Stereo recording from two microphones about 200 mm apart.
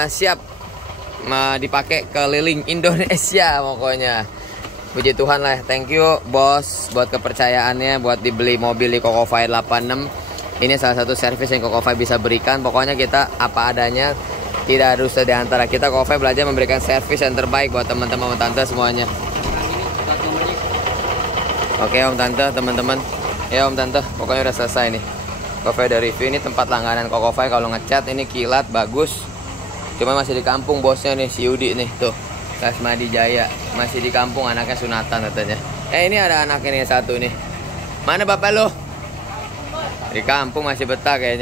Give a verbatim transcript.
Siap uh, dipakai keliling Indonesia pokoknya. Puji Tuhan lah, thank you bos buat kepercayaannya buat dibeli mobil di Kokofai delapan enam. Ini salah satu servis yang Kokofai bisa berikan. Pokoknya kita apa adanya, tidak harus di antara kita. Kokofai belajar memberikan servis yang terbaik buat teman-teman Om Tante semuanya. Oke Om Tante, teman-teman. Ya Om Tante, pokoknya udah selesai nih. Kokofai udah review. Ini tempat langganan Kokofai kalau ngecat, ini kilat bagus. Cuma masih di kampung bosnya nih, si Yudi nih tuh. Kasmadi Jaya masih di kampung, anaknya sunatan katanya. Eh ini ada anaknya nih satu nih. Mana bapak lo? Di kampung masih betah kayaknya.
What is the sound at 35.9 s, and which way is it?
Speech, 10° right (ahead or behind).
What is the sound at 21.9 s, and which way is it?
Speech, 10° left (ahead or behind).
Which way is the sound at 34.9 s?
Centre (ahead or behind).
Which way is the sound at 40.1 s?
5° left (ahead or behind).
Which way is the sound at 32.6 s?
15° right (ahead or behind).